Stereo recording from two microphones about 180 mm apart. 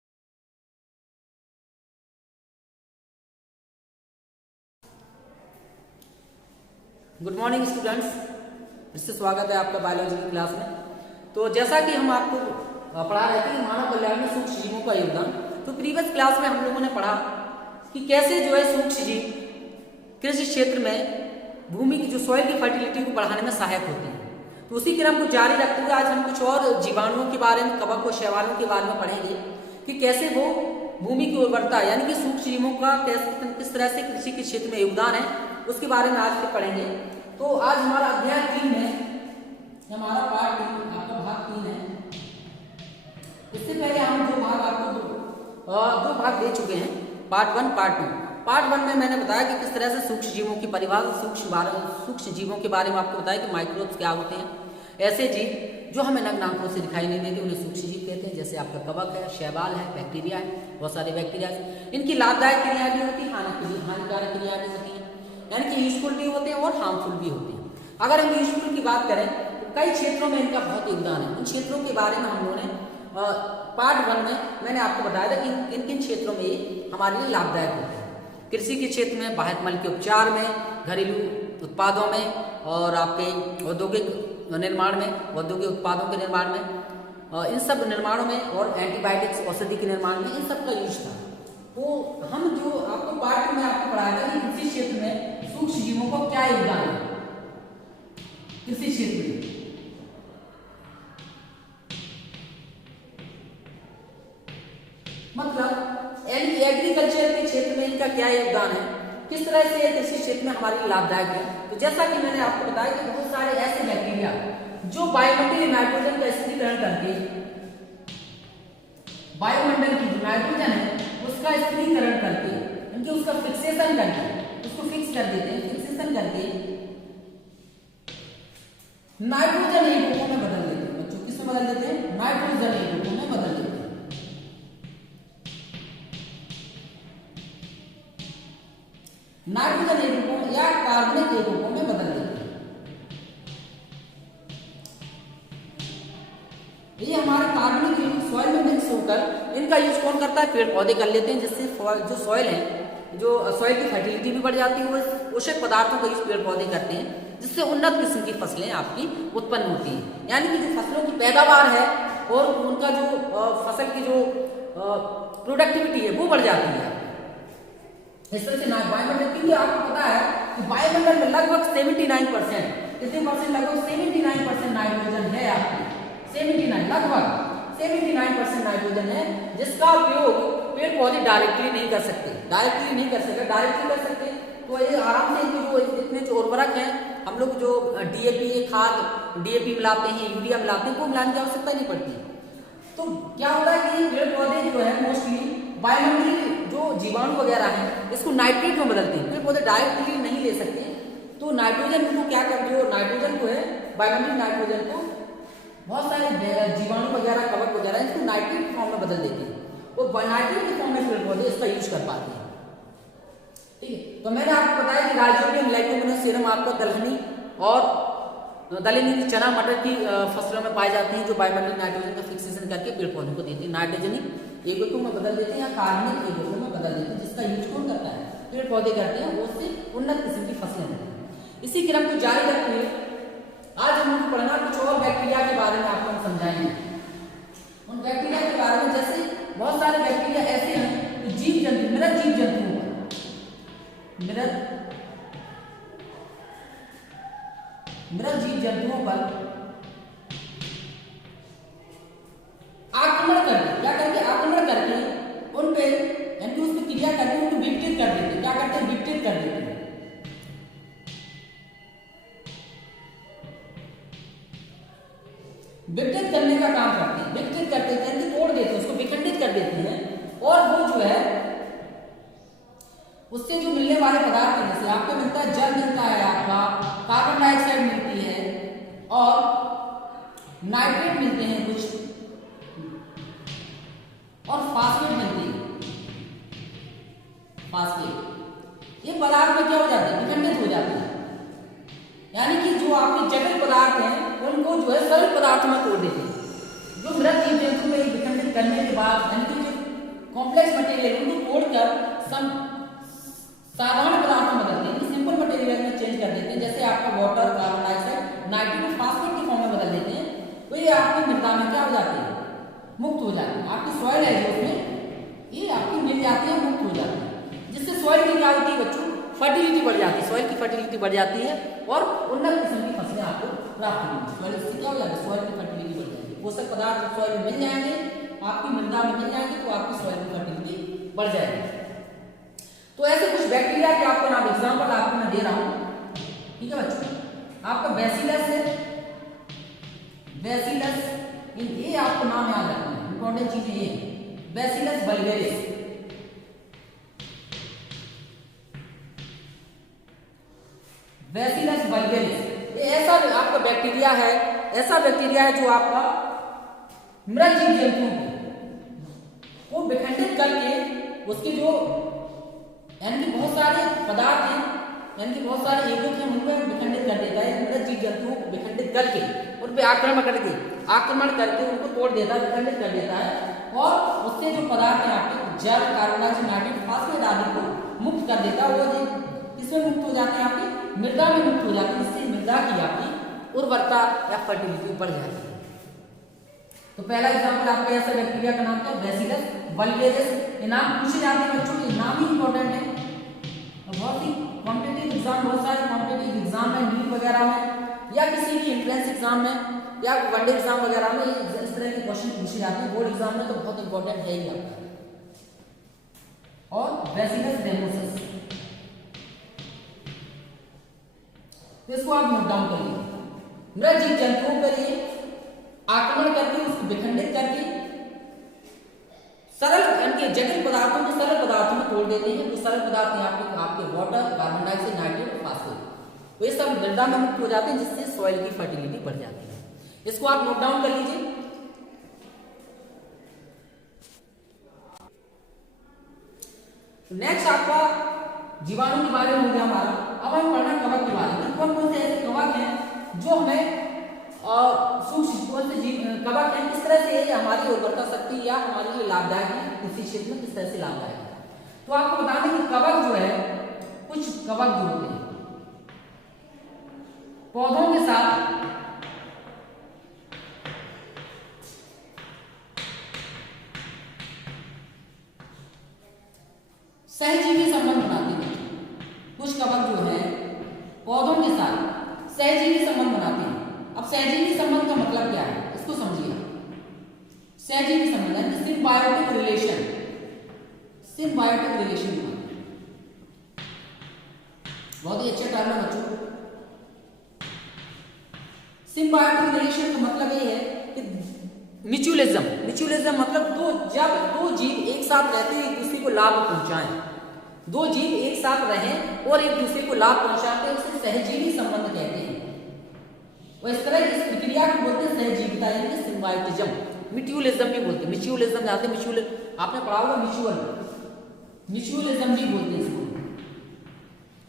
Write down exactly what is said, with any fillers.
Good morning students, इससे स्वागत है आपका बायोलॉजी की क्लास में। तो जैसा कि हम आपको पढ़ा रहे थे कि मानव कल्याण में सूक्ष्म जीवों का योगदान, तो प्रीवियस क्लास में हम लोगों ने पढ़ा कि कैसे जो है सूक्ष्म जीव कृषि क्षेत्र में भूमि की जो सॉइल की फर्टिलिटी को बढ़ाने में सहायक होते हैं। तो उसी क्रम को जारी रखते हुए आज हम कुछ और जीवाणुओं के बारे में, कवक और शैवालों के बारे में पढ़ेंगे कि कैसे वो भूमि की उर्वरता यानी कि सूक्ष्म जीवों का कैसे किस तरह से कृषि के क्षेत्र में योगदान है, उसके बारे में आज फिर पढ़ेंगे। तो आज हमारा अध्याय तीन है, हमारा पार्ट तीन, आपका भाग तीन है। इससे पहले हम दो भाग आपको दो, दो भाग दे चुके हैं, part one part two. Part one में मैंने बताया कि किस तरह से सूक्ष्म जीवों की परिभाषा, सूक्ष्म सूक्ष्म जीवों के बारे में आपको बताया कि माइक्रोब्स क्या होते हैं, ऐसे जीव जो हमें नग्न आंखों से दिखाई नहीं देते उन्हें सूक्ष्म जीव कहते हैं। जैसे आपका कवक है, शैवाल है, बैक्टीरिया है, बहुत सारे बैक्टीरिया है। इनकी लाभदायक क्रियाएं भी होती हैं, हानिकारक क्रियाएं भी होती हैं, यानी कि यूजफुल भी होते हैं और हार्मफुल भी होते हैं। अगर हम यूजफुल की बात करें तो कई क्षेत्रों में इनका बहुत योगदान है। इन क्षेत्रों के बारे में हम लोगों ने पार्ट वन में मैंने आपको बताया था कि किन किन क्षेत्रों में ये हमारे लिए लाभदायक होते हैं। कृषि के क्षेत्र में, बाह्य मल के उपचार में, घरेलू उत्पादों में और आपके औद्योगिक निर्माण में, औद्योगिक उत्पादों के निर्माण में, इन सब निर्माणों में और एंटीबायोटिक्स औषधि के निर्माण में इन सब का यूज था। तो हम जो आपको पार्ट में आपको पढ़ाया था कि कृषि क्षेत्र में सूक्ष्म जीवों का क्या योगदान है कृषि क्षेत्र में। मतलब एग्रीकल्चर के क्षेत्र में इनका क्या योगदान है, किस तरह से कृषि क्षेत्र में हमारे लिए लाभदायक है। तो जैसा कि मैंने आपको बताया कि बहुत सारे ऐसे बैक्टीरिया जो बायोमंडल नाइट्रोजन का स्थिरीकरण करके बायोमंडल की जो नाइट्रोजन है उसका स्थिरीकरण करके, इनके उसका फिक्सेशन करके, उसको फिक्स कर देते हैं, फिक्सेशन करके नाइट्रोजन यौगिकों में बदल देते हैं। बच्चों किसमें बदल देते हैं? नाइट्रोजन यौगिकों में बदल देते हैं। नाइट्रोजन यौगिकों या कार्बनिक यौगिकों में बदल देते हैं। ये हमारे कार्बनिक यौगिक सॉइल में मिक्स होकर इनका यूज कौन करता है? पेड़ पौधे कर लेते हैं, जिससे जो सॉइल है, जो सॉइल की फर्टिलिटी भी बढ़ जाती है। वो पोषक पदार्थों का यूज पेड़ पौधे करते हैं, जिससे उन्नत किस्म की फसलें आपकी उत्पन्न होती हैं। यानी कि जो फसलों की पैदावार है और उनका जो फसल की जो प्रोडक्टिविटी है वो बढ़ जाती है। इस तरह से ना बायोमंडल, क्योंकि आपको पता है कि बायोमंडल में लगभग उन्यासी परसेंट, कितने परसेंट? लगभग उन्यासी परसेंट नाइट्रोजन है आपकी, उन्यासी लगभग उन्यासी परसेंट नाइट्रोजन है, जिसका उपयोग पेड़ पौधे डायरेक्टली नहीं कर सकते, डायरेक्टली नहीं कर सकते, डायरेक्टली कर सकते तो ये आराम से इनके जो इतने जो उर्वरक हैं, हम लोग जो डीएपी खाद डीएपी मिलाते हैं, यूरिया मिलाते हैं, वो मिलाने की आवश्यकता नहीं पड़ती। तो क्या होता है कि पेड़ पौधे जो है मोस्टली बायोमंडल जो जीवाणु वगैरह हैं इसको नाइट्रेट में बदलते हैं। पेड़ पौधे डायरेक्टली नहीं ले सकते, तो नाइट्रोजन को क्या कर, जो नाइट्रोजन को है, बायोमंडल नाइट्रोजन को बहुत सारे जीवाणु वगैरह, कवक वगैरह इसको नाइट्रेट फॉर्म में बदल देते हैं, और नाइट्रेट के फॉर्म में पेड़ पौधे इसका यूज कर पाते हैं। ठीक है, तो मैंने आपको बताया कि राइजोबियम लेग्यूमिनोसा सीरम आपका दलहनी और दलहनी चना मटर की फसलों में पाई जाती हैं, जो बायोमंडल नाइट्रोजन का फिक्सेशन करके पेड़ पौधों को देते हैं, नाइट्रोजनिक यौगिकों में बदल देते हैं या कार्बनिक यौगिकों में बदल देते हैं, जिसका यूज कौन करता है? पेड़ पौधे करते हैं, वो उससे उन्नत किस्म की फसलें होती हैं। इसी क्रम को जारी रखते हुए आज हम लोग पढ़ना कुछ और बैक्टीरिया के बारे में आपको हम समझाएंगे। उन बैक्टीरिया के बारे में, जैसे बहुत सारे बैक्टीरिया ऐसे हैं जो जीव जंतु, मृत जीव जंतुओं पर, मृत मृत जीव जंतुओं पर आक्रमण करके, क्या करके? आक्रमण करके उन पे यानी उस पर क्रिया करके उनको विघटित कर देते हैं। क्या करते हैं? विघटित कर देते हैं। विघटित करने का काम करते हैं, विघटित कर देते हैं, तोड़ देते हैं, उसको विखंडित कर देते हैं, और वो जो है उससे जो मिलने वाले पदार्थ हैं, जैसे आपको मिलता है जल मिलता है, आपका कार्बन डाइऑक्साइड मिलती है और नाइट्रेट मिलते हैं कुछ, और फास्फेट मिलती है, फास्फेट। ये पदार्थ में क्या हो जाते हैं, विखंडित हो जाते हैं, यानी कि जो आपके जटिल पदार्थ हैं उनको जो है सरल पदार्थ में तोड़ देते हैं। जो मृत जीव जंतु में विखंडित करने के बाद यानी कि जो कॉम्प्लेक्स मटेरियल उनको तोड़कर सम साधारण पदार्थ में बदलते हैं, सिंपल मटेरियल में चेंज कर देते हैं, जैसे आपका वाटर, कार्बन डाइऑक्साइड, नाइट्रेट और फास्फेट के फॉर्म में बदल देते हैं, तो ये आपकी मृदा में क्या हो जाते हैं, मुक्त हो जाते हैं। आपकी सॉइल है जो उसमें ये आपकी मिल जाती है, मुक्त हो जाती है, जिससे सॉइल की क्या होती है बच्चों, फर्टिलिटी बढ़ जाती है, सॉइल की फर्टिलिटी बढ़ जाती है और उन्नत किस्म की फसलें आपको प्राप्त होंगी। सॉइल से क्या हो जाता है, सॉइल की फर्टिलिटी बढ़ जाएगी, पोषक पदार्थ सॉइल में मिल जाएंगे, आपकी मृदा में मिल जाएंगे, तो आपकी सॉइल की फर्टिलिटी बढ़ जाएगी। तो ऐसे कुछ बैक्टीरिया के आपको नाम एग्जांपल आपको मैं दे रहा हूं, ठीक है बच्चों। आपका बैसिलस है, बैसिलस, ये आपको नाम याद रखना है, इंपॉर्टेंट चीजें ये, बैसिलस वल्गैरिस, बैसिलस वल्गैरिस, ये ऐसा आपका बैक्टीरिया है, ऐसा बैक्टीरिया है जो आपका मृत जीव जंतु को विखंडित करके उसके जो यानी कि बहुत सारे पदार्थ हैं, यानी कि बहुत सारे एवं हैं उनमें विखंडित कर देता है, मृत जीव जंतुओं को विखंडित करके उन पे आक्रमण करके आक्रमण करके उनको तोड़ देता है, विखंडित कर देता है, और उससे जो पदार्थ हैं आपके जल, कार्बन डाइऑक्साइड, नाइट्रेट, फास्फेट आदि को मुक्त कर देता है। वो किसमें मुक्त हो जाते हैं, आपकी मृदा में मुक्त हो जाती है, इससे मृदा की आपकी उर्वरता या फर्टिलिटी बढ़ जाती है। तो पहला एग्जांपल आपका ऐसा बैक्टीरिया का नाम क्या है, बैसिलस वल्गैरिस। ये नाम पूछे जाते हैं बच्चों, ये नाम ही इंपॉर्टेंट है, बहुत ही कॉम्पिटिटिव एग्जाम, बहुत सारे कॉम्पिटिटिव एग्जाम में, नीट वगैरह में या किसी भी एंट्रेंस एग्जाम में या वनडे एग्जाम वगैरह में इस तरह के क्वेश्चन पूछे जाते हैं। बोर्ड एग्जाम में तो बहुत इंपॉर्टेंट है ही आपका। और बैसिलस रेमोसस, तो इसको आप नोट डाउन करिए। मृत जीव जंतुओं के लिए आक्रमण करके उसको विखंडित करके सरल यानी जटिल पदार्थों को सरल पदार्थों में तोड़ देते हैं। वो सरल पदार्थ हैं आपके आपके वाटर, कार्बन डाइऑक्साइड, नाइट्रेट और फास्फेट, तो ये सब मृदा में मुक्त हो जाते हैं, जिससे सॉइल की फर्टिलिटी बढ़ जाती है। इसको आप नोट डाउन कर लीजिए। नेक्स्ट आपका जीवाणु के बारे में हो गया हमारा। अब हम पढ़ना कवक के बारे में। कौन कौन से ऐसे कवक हैं जो हमें सूक्ष्म जीव कवक हैं, किस तरह से ये हमारी उर्वरता शक्ति या हमारे लिए लाभदायक है, कृषि क्षेत्र में किस तरह से लाभदायक है। तो आपको बता दें कि कवक जो है, कुछ कवक जो होते हैं पौधों के साथ सहजीवी संबंध बनाते हैं। कुछ कवक जो है पौधों के साथ सहजीवी संबंध बनाते हैं। अब सहजीवी संबंध का मतलब क्या है, इसको समझिए। सहजीवी संबंध है सिम्बायोटिक रिलेशन, सिम्बायोटिक रिलेशन बहुत ही अच्छा टर्म है बच्चों। सिम्बायोटिक रिलेशन का मतलब ये है कि म्यूचुअलिज्म, म्यूचुअलिज्म मतलब दो जब दो जीव एक साथ रहते हैं, एक दूसरे को लाभ पहुंचाएं, दो जीव एक साथ रहें और एक दूसरे को लाभ पहुंचाते हैं, उसे सहजीवी संबंध कहते हैं। और इस तरह की प्रक्रिया को बोलते हैं सहजीविता, यानी सिम्बायोटिज्म। म्यूचुअलिज्म भी बोलते हैं, म्यूचुअलिज्म जानते हैं, म्यूचुअल आपने पढ़ा होगा, म्यूचुअल म्यूचुअलिज्म भी बोलते हैं इसको।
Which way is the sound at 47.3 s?
Centre (ahead or behind).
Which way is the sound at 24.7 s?
10° right (ahead or behind).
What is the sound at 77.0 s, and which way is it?
A woman's voice, 10° left (ahead or behind).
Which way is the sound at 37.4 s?
Centre (ahead or behind).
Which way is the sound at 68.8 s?
5° left (ahead or behind).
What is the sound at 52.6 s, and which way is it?
A woman's voice, centre (ahead or behind).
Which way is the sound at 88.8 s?
15° right (ahead or behind).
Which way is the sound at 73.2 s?
15° right (ahead or behind).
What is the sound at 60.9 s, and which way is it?
A woman's voice, 10° left (ahead or behind).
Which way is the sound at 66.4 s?
Centre (ahead or behind).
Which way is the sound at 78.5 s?
Centre (ahead or behind).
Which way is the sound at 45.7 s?
20° right (ahead or behind).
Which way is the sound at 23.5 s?
Centre (ahead or behind).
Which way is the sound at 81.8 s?
Centre (ahead or behind).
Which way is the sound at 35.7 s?
15° right (ahead or behind).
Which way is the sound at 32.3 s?
10° right (ahead or behind).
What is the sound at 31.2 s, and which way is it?
A woman's voice, centre (ahead or behind).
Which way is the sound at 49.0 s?
Centre (ahead or behind).